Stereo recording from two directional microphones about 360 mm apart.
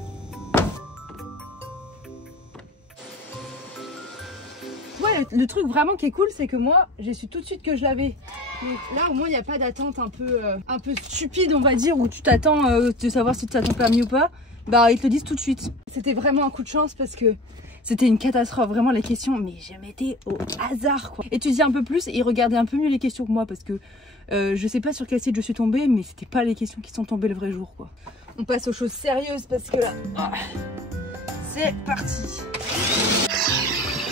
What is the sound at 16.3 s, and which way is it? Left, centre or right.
Speech, centre.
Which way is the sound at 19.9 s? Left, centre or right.
Centre.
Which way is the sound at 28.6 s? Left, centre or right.
Centre.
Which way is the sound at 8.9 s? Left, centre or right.
Centre.